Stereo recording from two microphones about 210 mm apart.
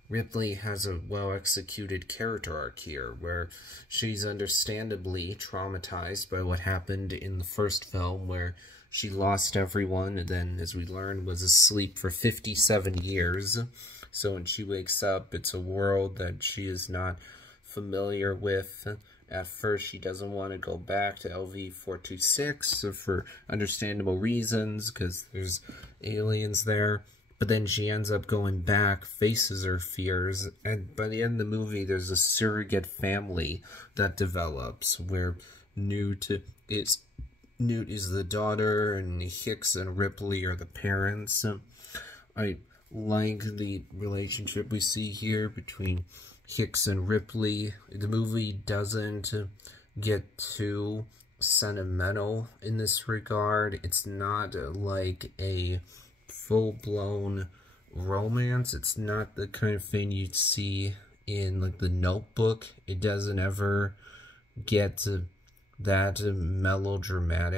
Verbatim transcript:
Ripley has a well-executed character arc here, where she's understandably traumatized by what happened in the first film, where she lost everyone, and then, as we learned, was asleep for fifty-seven years. So when she wakes up, it's a world that she is not familiar with. At first, she doesn't want to go back to L V four two six for understandable reasons, because there's aliens there. But then she ends up going back, faces her fears, and by the end of the movie, there's a surrogate family that develops, where Newt is, Newt is the daughter, and Hicks and Ripley are the parents. I like the relationship we see here between Hicks and Ripley. The movie doesn't get too sentimental in this regard. It's not like a full-blown romance. It's not the kind of thing you'd see in like The Notebook. It doesn't ever get to that melodramatic.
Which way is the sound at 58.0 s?
10° right (ahead or behind).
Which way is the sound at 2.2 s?
20° left (ahead or behind).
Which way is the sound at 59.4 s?
10° left (ahead or behind).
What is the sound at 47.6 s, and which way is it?
Speech, 10° right (ahead or behind).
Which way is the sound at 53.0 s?
10° right (ahead or behind).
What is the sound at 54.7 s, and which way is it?
Speech, 10° left (ahead or behind).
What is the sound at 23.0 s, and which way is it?
Speech, 15° left (ahead or behind).